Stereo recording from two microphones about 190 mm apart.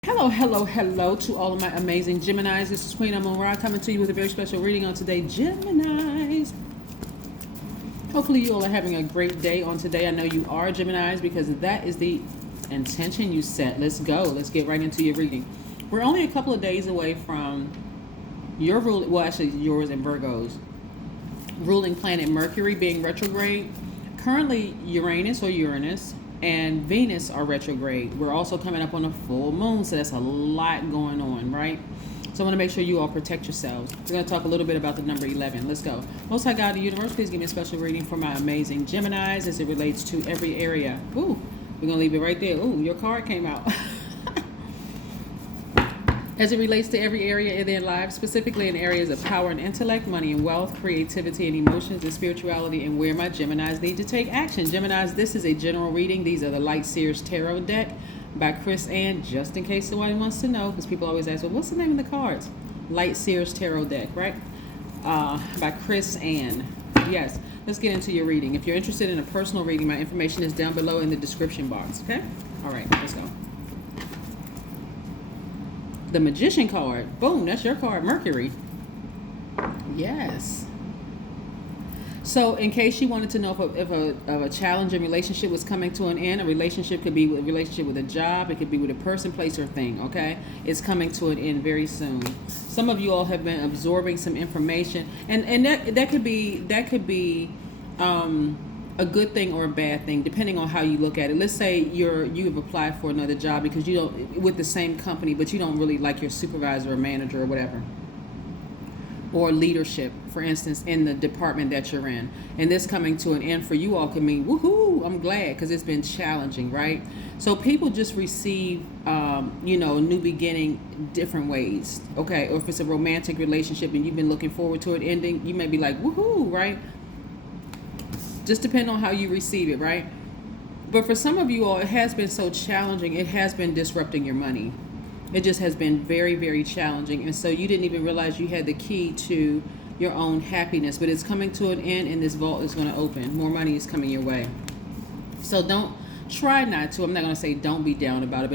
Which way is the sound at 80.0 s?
40° left (ahead or behind).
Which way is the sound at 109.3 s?
45° left (ahead or behind).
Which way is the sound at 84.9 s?
40° left (ahead or behind).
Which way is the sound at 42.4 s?
40° left (ahead or behind).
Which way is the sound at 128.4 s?
45° left (ahead or behind).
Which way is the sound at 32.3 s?
40° left (ahead or behind).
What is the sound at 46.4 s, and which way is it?
A woman's voice, 45° left (ahead or behind).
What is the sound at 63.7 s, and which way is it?
A woman's voice, 40° left (ahead or behind).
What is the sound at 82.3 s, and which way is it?
A woman's voice, 45° left (ahead or behind).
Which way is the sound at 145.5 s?
45° left (ahead or behind).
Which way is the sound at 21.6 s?
40° left (ahead or behind).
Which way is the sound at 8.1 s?
40° left (ahead or behind).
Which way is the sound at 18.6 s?
35° left (ahead or behind).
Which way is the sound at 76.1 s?
45° left (ahead or behind).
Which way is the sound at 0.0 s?
40° left (ahead or behind).